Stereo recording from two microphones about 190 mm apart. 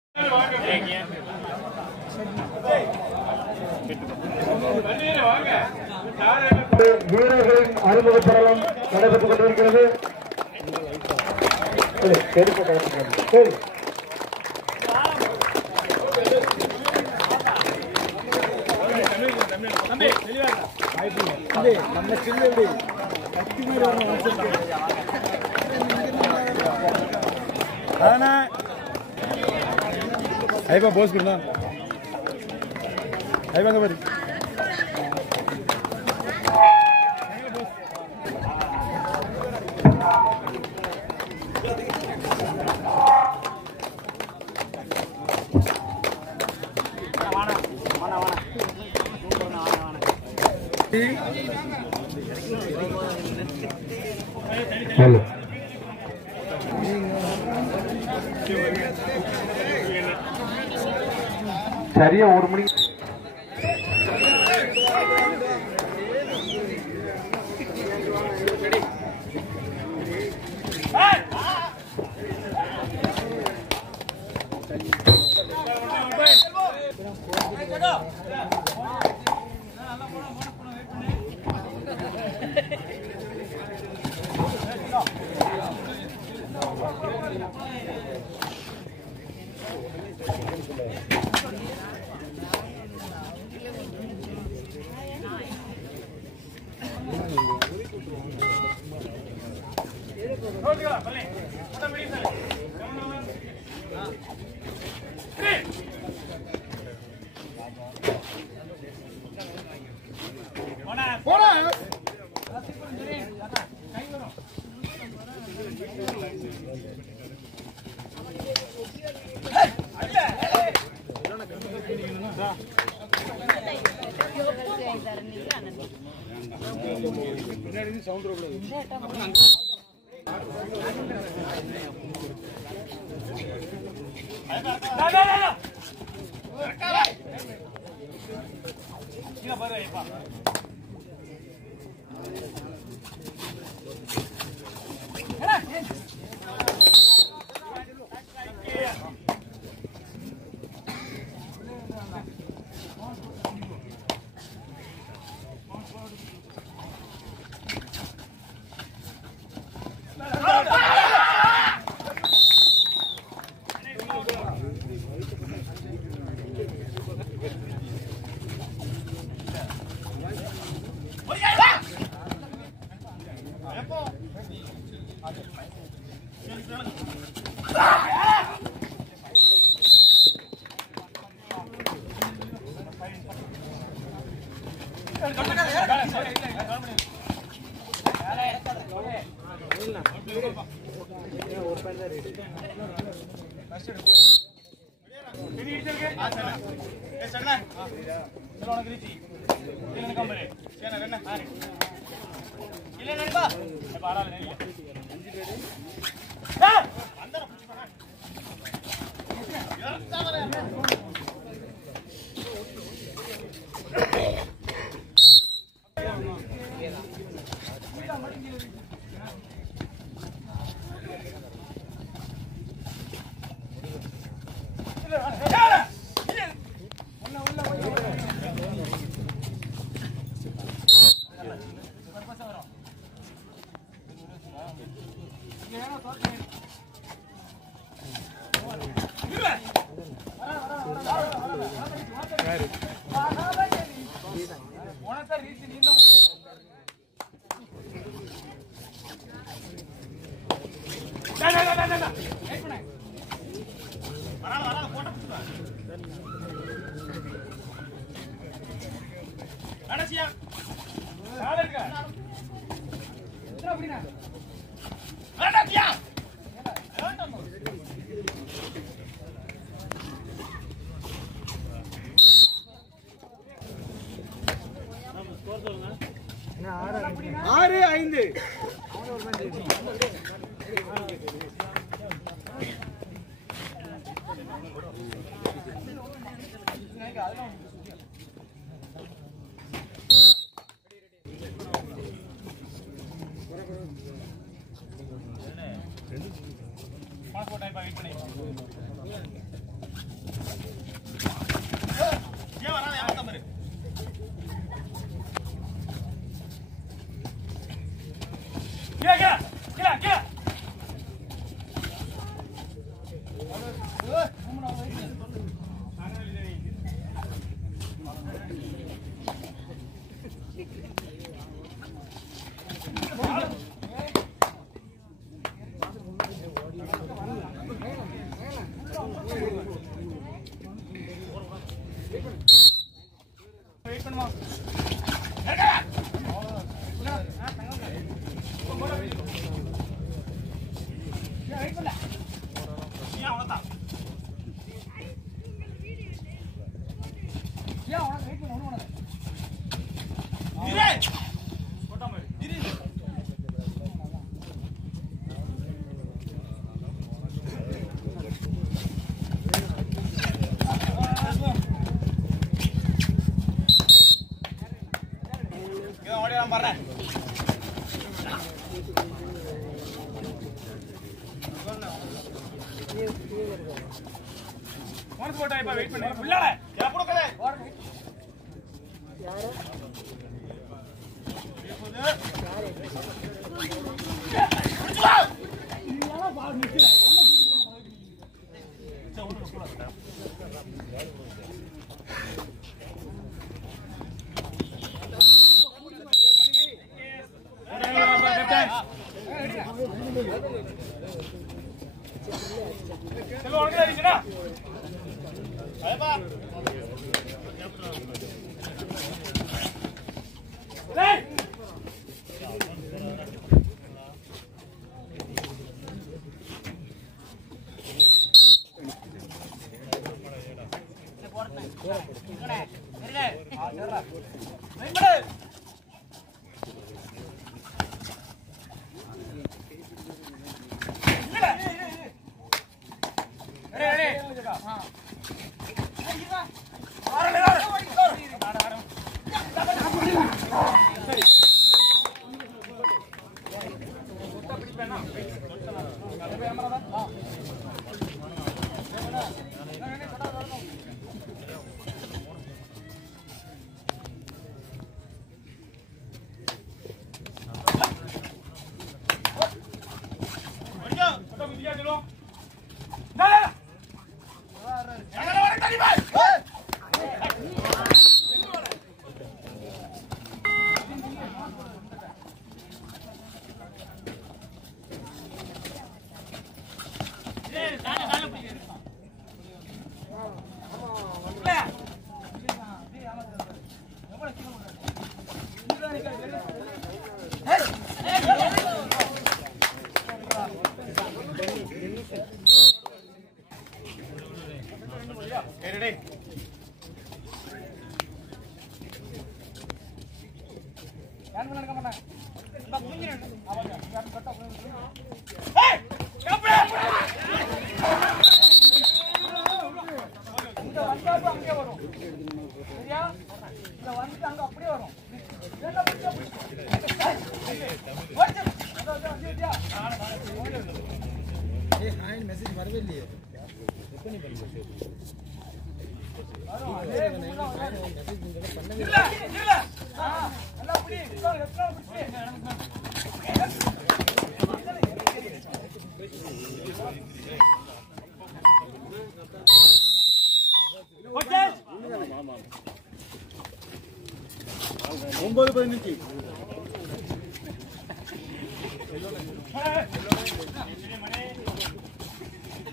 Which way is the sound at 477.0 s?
Centre (ahead or behind).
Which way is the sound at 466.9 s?
25° left (ahead or behind).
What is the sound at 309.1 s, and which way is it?
Clip-clop, 15° right (ahead or behind).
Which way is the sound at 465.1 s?
5° left (ahead or behind).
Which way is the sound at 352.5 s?
Centre (ahead or behind).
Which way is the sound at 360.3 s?
10° right (ahead or behind).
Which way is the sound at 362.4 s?
Centre (ahead or behind).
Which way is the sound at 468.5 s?
40° left (ahead or behind).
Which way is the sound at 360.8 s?
5° left (ahead or behind).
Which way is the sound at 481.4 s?
Centre (ahead or behind).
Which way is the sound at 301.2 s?
5° left (ahead or behind).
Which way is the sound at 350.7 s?
10° left (ahead or behind).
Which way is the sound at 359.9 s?
5° left (ahead or behind).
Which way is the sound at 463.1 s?
15° right (ahead or behind).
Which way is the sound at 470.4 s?
65° left (ahead or behind).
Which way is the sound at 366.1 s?
20° left (ahead or behind).